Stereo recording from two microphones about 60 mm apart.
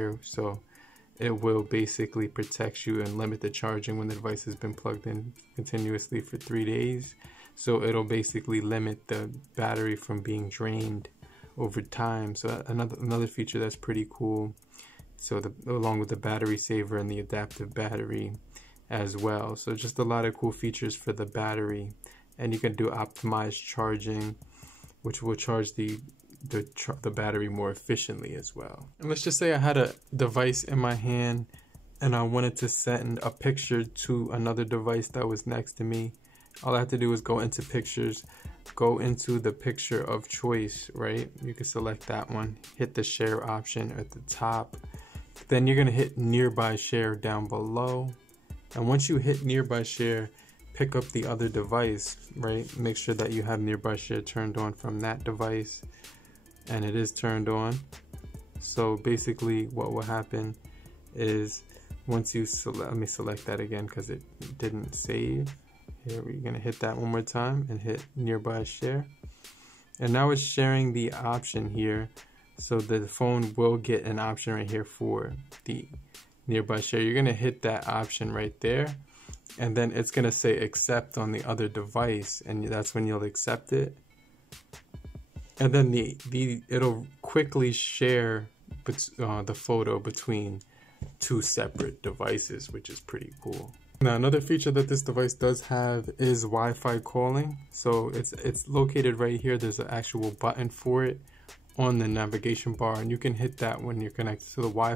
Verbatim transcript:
So it will basically protect you and limit the charging when the device has been plugged in continuously for three days. So it'll basically limit the battery from being drained over time. So another another feature that's pretty cool. So the, along with the battery saver and the adaptive battery as well. So just a lot of cool features for the battery. And you can do optimized charging, which will charge the the, the battery more efficiently as well. And let's just say I had a device in my hand and I wanted to send a picture to another device that was next to me. All I have to do is go into pictures, go into the picture of choice, right? You can select that one, hit the share option at the top. Then you're gonna hit nearby share down below. And once you hit nearby share, pick up the other device, right? Make sure that you have nearby share turned on from that device, and it is turned on. So basically what will happen is once you select, let me select that again because it didn't save. Here we're gonna hit that one more time and hit nearby share. And now it's sharing the option here. So the phone will get an option right here for the nearby share. You're gonna hit that option right there. And then it's gonna say accept on the other device, and that's when you'll accept it. And then the, the it'll quickly share uh, the photo between two separate devices, which is pretty cool. Now another feature that this device does have is Wi-Fi calling. So it's it's located right here. There's an actual button for it on the navigation bar, and you can hit that when you're connected to the Wi-Fi.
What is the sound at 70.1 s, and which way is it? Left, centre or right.
Speech, left.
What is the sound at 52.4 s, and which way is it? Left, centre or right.
Speech, left.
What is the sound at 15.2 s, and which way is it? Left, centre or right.
Speech, left.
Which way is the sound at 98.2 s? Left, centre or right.
Left.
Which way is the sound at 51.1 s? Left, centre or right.
Left.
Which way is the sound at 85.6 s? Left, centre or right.
Left.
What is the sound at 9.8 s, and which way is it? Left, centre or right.
Speech, left.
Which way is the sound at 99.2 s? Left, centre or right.
Left.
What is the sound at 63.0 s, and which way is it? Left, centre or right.
Speech, left.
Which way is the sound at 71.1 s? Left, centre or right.
Left.